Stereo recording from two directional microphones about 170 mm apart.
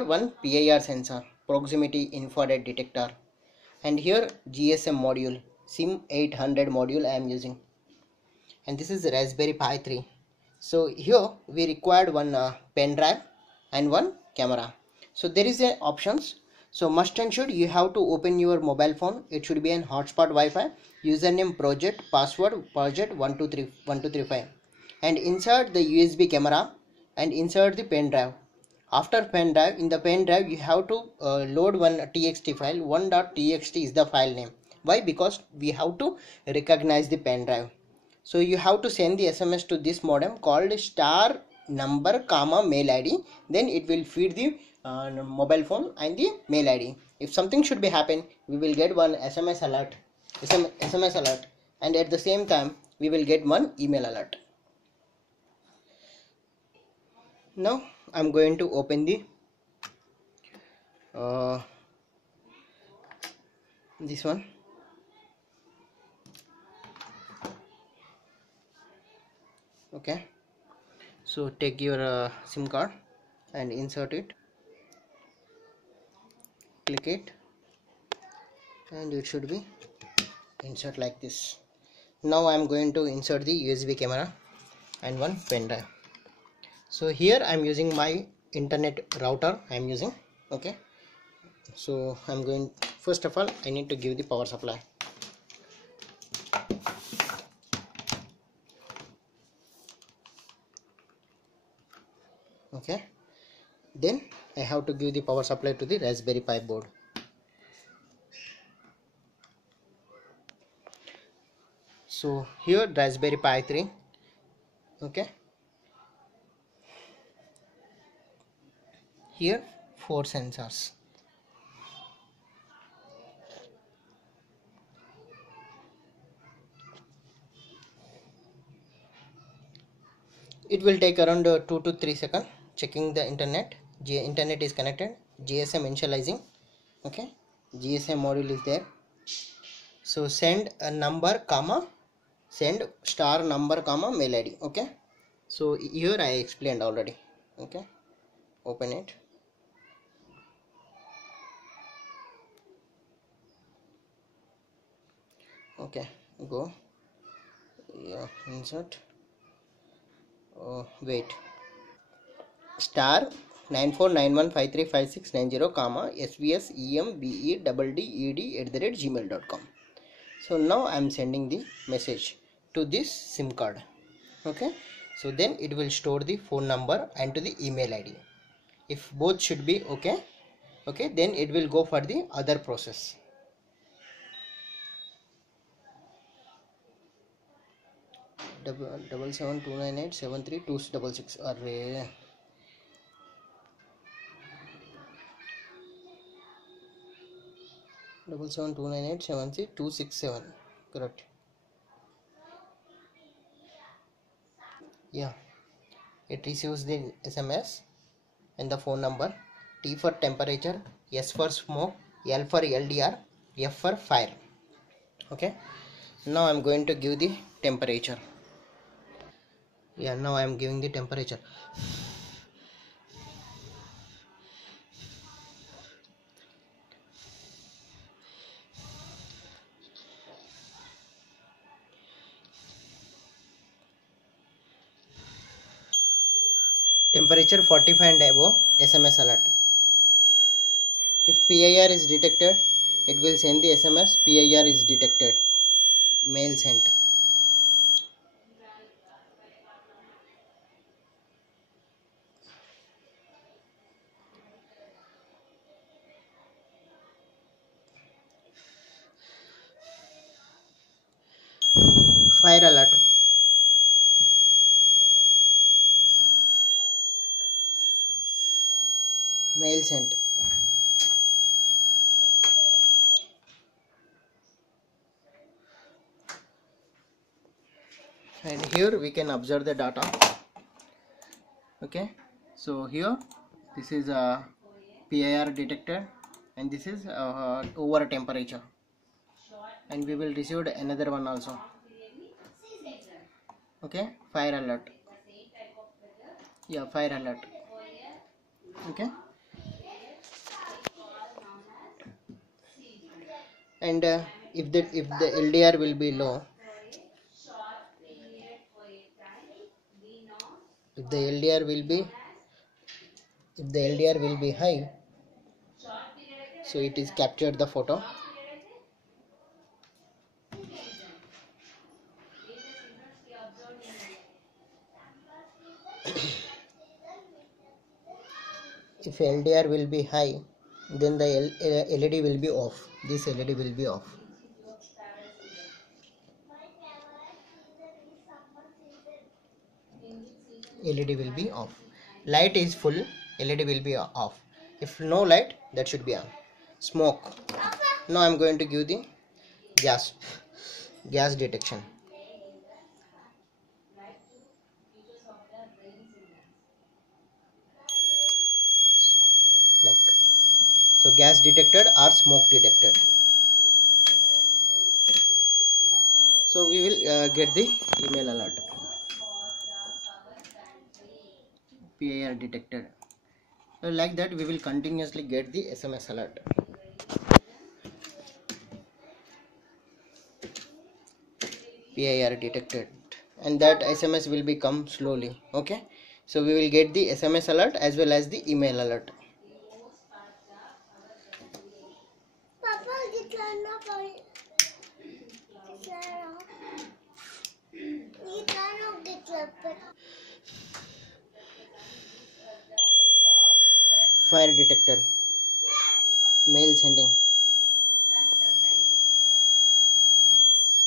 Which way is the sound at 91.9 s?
25° left (ahead or behind).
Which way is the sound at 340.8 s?
10° left (ahead or behind).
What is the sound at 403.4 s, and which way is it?
Fire alarm, 30° left (ahead or behind).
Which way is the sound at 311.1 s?
25° left (ahead or behind).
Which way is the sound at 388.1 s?
15° left (ahead or behind).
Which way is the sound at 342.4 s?
10° left (ahead or behind).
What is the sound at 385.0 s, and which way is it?
Speech, 5° left (ahead or behind).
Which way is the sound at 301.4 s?
10° left (ahead or behind).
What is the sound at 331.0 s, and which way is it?
Speech, centre (ahead or behind).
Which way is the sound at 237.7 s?
10° left (ahead or behind).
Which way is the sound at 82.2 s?
25° left (ahead or behind).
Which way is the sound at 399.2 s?
35° right (ahead or behind).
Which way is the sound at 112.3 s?
10° left (ahead or behind).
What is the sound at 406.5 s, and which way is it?
Speech, 25° left (ahead or behind).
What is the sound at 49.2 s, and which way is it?
Speech, 30° left (ahead or behind).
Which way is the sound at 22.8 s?
5° left (ahead or behind).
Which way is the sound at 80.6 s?
5° left (ahead or behind).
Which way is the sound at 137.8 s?
20° left (ahead or behind).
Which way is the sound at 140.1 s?
20° left (ahead or behind).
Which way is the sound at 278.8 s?
5° right (ahead or behind).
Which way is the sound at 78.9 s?
15° left (ahead or behind).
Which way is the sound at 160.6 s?
10° left (ahead or behind).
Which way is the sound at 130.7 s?
15° left (ahead or behind).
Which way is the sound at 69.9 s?
15° left (ahead or behind).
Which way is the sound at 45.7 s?
5° left (ahead or behind).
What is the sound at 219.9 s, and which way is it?
Speech, 20° left (ahead or behind).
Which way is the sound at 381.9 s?
10° left (ahead or behind).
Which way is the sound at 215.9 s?
25° left (ahead or behind).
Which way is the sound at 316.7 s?
20° left (ahead or behind).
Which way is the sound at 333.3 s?
15° left (ahead or behind).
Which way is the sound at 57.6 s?
15° left (ahead or behind).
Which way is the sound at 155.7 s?
15° left (ahead or behind).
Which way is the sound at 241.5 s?
25° left (ahead or behind).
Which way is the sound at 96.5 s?
30° left (ahead or behind).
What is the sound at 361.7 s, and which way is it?
Speech, 15° left (ahead or behind).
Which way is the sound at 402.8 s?
10° right (ahead or behind).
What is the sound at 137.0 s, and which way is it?
Speech, 5° left (ahead or behind).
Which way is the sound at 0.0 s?
5° left (ahead or behind).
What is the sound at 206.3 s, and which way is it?
Speech, 15° left (ahead or behind).